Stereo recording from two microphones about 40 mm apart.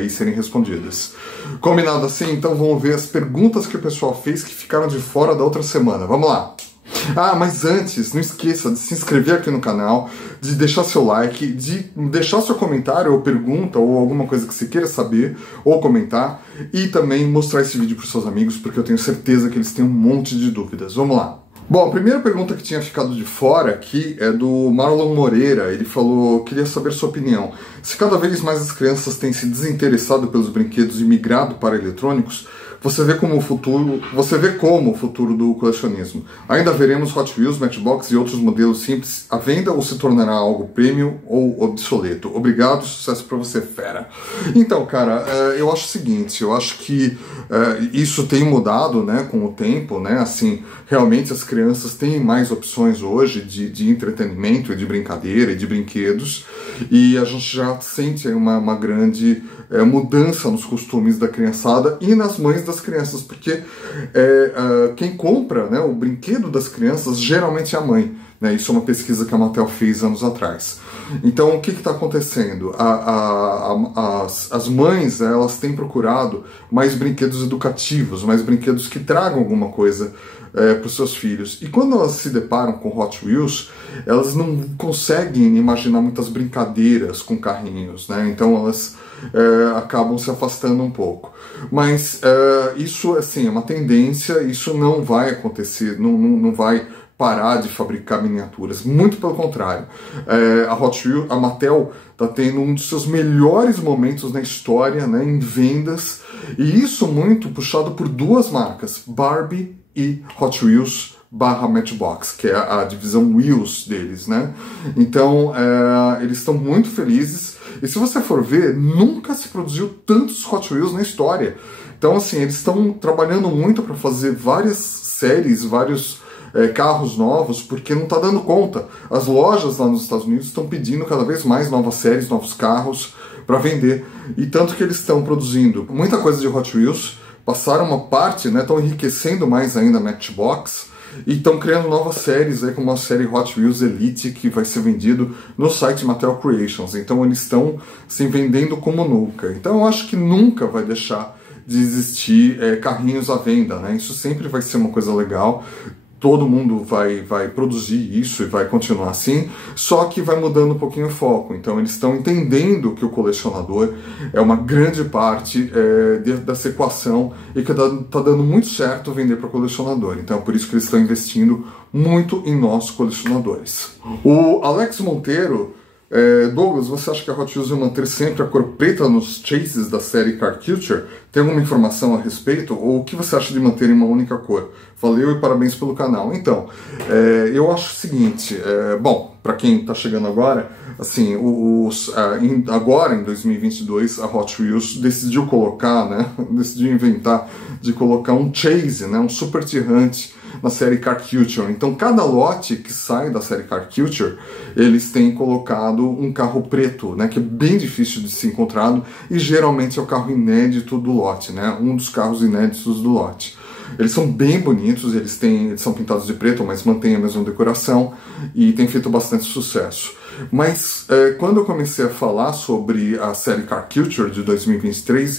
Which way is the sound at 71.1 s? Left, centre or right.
Left.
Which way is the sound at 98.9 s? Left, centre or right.
Left.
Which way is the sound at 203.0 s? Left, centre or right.
Left.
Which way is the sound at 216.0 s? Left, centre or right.
Left.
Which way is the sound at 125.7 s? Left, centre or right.
Left.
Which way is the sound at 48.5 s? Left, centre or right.
Centre.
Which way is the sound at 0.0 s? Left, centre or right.
Left.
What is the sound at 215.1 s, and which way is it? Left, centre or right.
Speech, left.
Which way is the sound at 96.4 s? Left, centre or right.
Left.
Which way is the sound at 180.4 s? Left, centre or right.
Left.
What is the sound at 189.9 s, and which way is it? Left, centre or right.
Speech, right.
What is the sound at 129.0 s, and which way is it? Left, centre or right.
Speech, left.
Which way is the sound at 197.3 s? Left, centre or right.
Left.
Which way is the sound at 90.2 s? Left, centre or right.
Left.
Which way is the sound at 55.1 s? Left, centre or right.
Centre.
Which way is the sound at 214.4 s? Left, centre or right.
Left.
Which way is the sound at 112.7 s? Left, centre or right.
Left.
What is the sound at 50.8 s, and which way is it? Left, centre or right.
Speech, left.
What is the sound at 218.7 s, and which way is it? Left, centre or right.
Speech, left.